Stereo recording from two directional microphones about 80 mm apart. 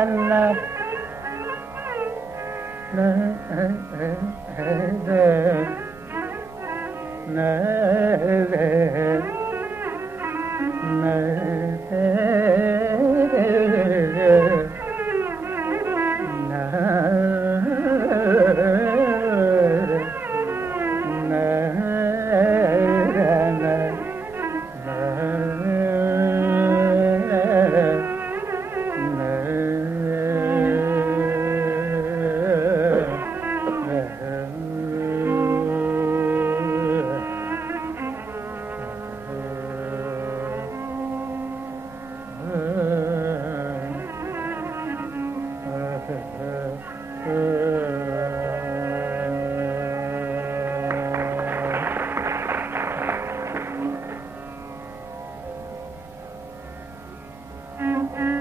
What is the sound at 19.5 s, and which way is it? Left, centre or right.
Music, right.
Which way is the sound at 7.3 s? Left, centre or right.
Right.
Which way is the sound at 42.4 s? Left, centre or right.
Right.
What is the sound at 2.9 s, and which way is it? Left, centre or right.
Music, right.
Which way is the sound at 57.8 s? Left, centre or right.
Right.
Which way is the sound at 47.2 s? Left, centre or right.
Right.